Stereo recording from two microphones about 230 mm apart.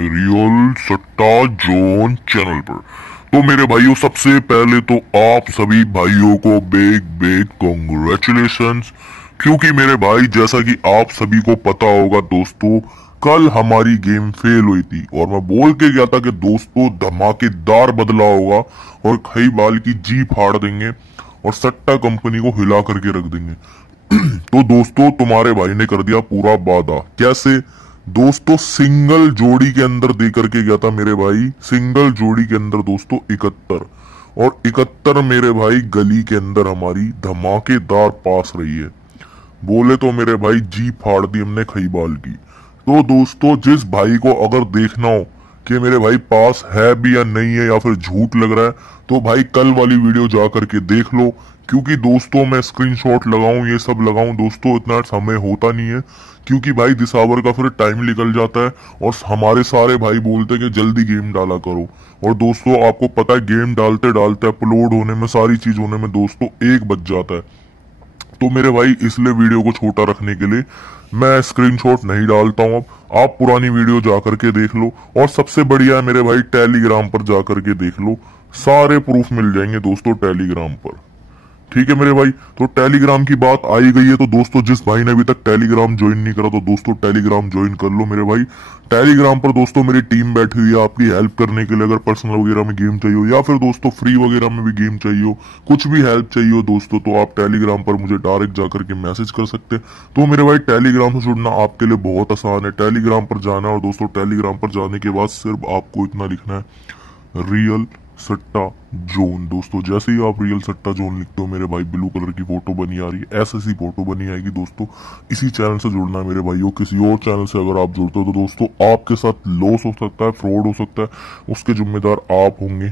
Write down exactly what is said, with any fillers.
Real सट्टा zone channel पर। तो मेरे भाइयों, सबसे पहले तो आप सभी भाइयों को बिग बिग कॉन्ग्रेचुलेशंस, क्योंकि मेरे भाई जैसा कि आप सभी को पता होगा दोस्तों, कल हमारी गेम फेल हुई थी और मैं बोल के गया था कि दोस्तों धमाकेदार बदला होगा और खाई बाल की जी फाड़ देंगे और सट्टा कंपनी को हिला करके रख देंगे। तो दोस्तों तुम्हारे भाई ने कर दिया पूरा वादा। कैसे दोस्तों? सिंगल जोड़ी के अंदर दे करके गया था मेरे भाई, सिंगल जोड़ी के अंदर दोस्तों इकहत्तर, और इकहत्तर मेरे भाई गली के अंदर हमारी धमाकेदार पास रही है। बोले तो मेरे भाई जी फाड़ दी हमने खाई बाल की। तो दोस्तों जिस भाई को अगर देखना हो कि मेरे भाई पास है भी या नहीं है या फिर झूठ लग रहा है, तो भाई कल वाली वीडियो जा करके देख लो, क्योंकि दोस्तों मैं स्क्रीनशॉट लगाऊं ये सब लगाऊं दोस्तों इतना समय होता नहीं है, क्योंकि भाई दिसंबर का फिर टाइम निकल जाता है और हमारे सारे भाई बोलते हैं कि जल्दी गेम डाला करो। और दोस्तों आपको पता है गेम डालते डालते अपलोड होने में, सारी चीज होने में दोस्तों एक बज जाता है। तो मेरे भाई इसलिए वीडियो को छोटा रखने के लिए मैं स्क्रीनशॉट नहीं डालता हूं। अब आप पुरानी वीडियो जा करके देख लो, और सबसे बढ़िया है मेरे भाई टेलीग्राम पर जा करके देख लो, सारे प्रूफ मिल जाएंगे दोस्तों टेलीग्राम पर। ठीक है मेरे भाई, तो टेलीग्राम की बात आई गई है तो दोस्तों जिस भाई ने अभी तक टेलीग्राम ज्वाइन नहीं करा तो दोस्तों टेलीग्राम ज्वाइन कर लो मेरे भाई। टेलीग्राम पर दोस्तों मेरी टीम बैठी हुई है आपकी हेल्प करने के लिए। अगर पर्सनल वगैरह में गेम चाहिए हो या फिर दोस्तों फ्री वगैरह में भी गेम चाहिए हो, कुछ भी हेल्प चाहिए हो दोस्तों, तो आप टेलीग्राम पर मुझे डायरेक्ट जाकर के मैसेज कर सकते हैं। तो मेरे भाई टेलीग्राम से जुड़ना आपके लिए बहुत आसान है। टेलीग्राम पर जाना है और दोस्तों टेलीग्राम पर जाने के बाद सिर्फ आपको इतना लिखना है, रियल सट्टा जोन। दोस्तों जैसे ही आप रियल सट्टा जोन लिखते हो मेरे भाई ब्लू कलर की फोटो बनी आ रही है, ऐसी सी फोटो बनी आएगी दोस्तों। इसी चैनल से जुड़ना है मेरे भाइयों। किसी और चैनल से अगर आप जुड़ते हो तो दोस्तों आपके साथ लॉस हो सकता है, फ्रॉड हो सकता है, उसके जिम्मेदार आप होंगे।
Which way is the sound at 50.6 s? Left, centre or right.
Centre.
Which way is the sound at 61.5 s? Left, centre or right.
Centre.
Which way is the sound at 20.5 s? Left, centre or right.
Centre.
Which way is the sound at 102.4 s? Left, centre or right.
Centre.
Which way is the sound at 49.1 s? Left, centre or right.
Centre.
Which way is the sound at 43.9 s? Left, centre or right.
Centre.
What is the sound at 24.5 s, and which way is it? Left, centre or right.
Speech, centre.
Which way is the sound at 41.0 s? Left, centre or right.
Centre.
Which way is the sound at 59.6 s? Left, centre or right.
Centre.